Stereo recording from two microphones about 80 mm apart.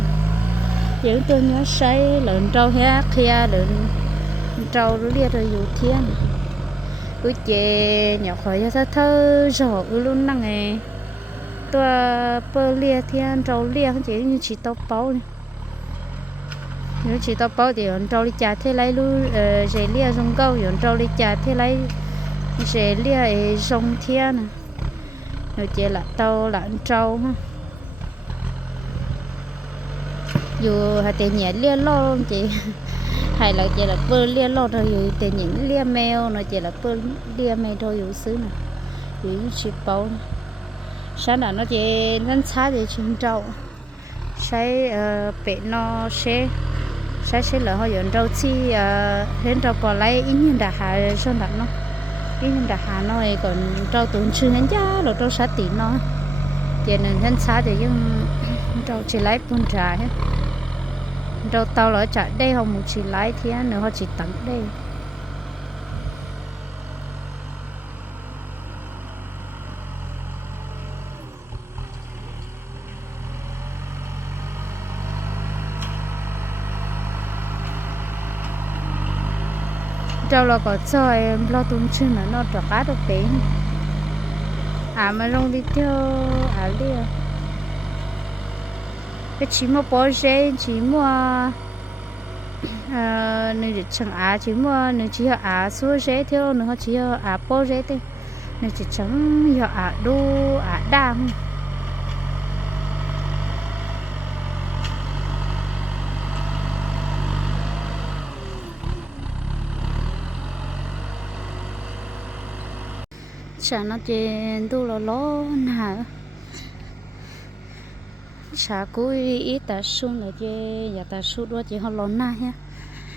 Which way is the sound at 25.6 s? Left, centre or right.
Right.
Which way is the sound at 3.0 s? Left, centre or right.
Right.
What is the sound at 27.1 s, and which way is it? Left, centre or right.
A woman's voice, right.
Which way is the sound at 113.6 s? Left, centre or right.
Right.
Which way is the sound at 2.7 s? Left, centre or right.
Right.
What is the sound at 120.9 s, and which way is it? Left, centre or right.
Speech, right.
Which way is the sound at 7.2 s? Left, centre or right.
Right.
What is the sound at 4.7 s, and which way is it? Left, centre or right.
Speech, right.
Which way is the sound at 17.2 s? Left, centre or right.
Right.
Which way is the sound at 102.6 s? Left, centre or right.
Centre.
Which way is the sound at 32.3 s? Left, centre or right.
Right.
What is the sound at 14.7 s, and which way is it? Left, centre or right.
Speech, right.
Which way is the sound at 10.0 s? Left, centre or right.
Centre.